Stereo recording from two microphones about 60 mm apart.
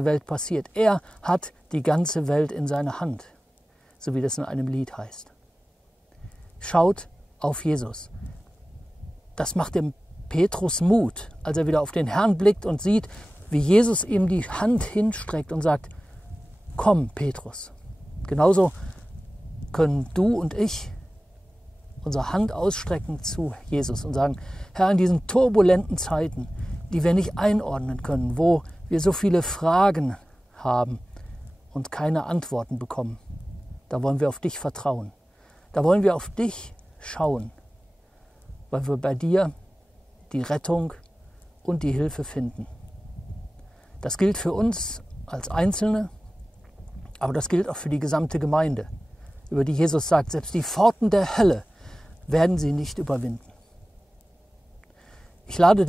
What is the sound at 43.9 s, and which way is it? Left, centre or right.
Speech, centre.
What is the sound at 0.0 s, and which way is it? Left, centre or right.
Speech, centre.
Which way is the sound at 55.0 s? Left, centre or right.
Centre.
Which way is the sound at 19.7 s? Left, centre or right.
Centre.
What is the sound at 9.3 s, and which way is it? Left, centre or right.
Speech, centre.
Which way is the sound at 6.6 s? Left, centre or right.
Centre.